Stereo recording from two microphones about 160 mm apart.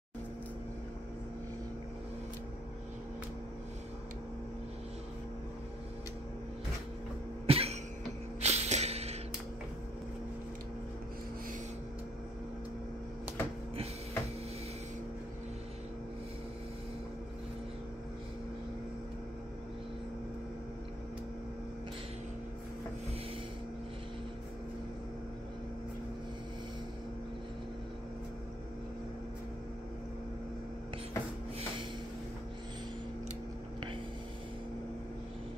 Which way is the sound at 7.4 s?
40° right (ahead or behind).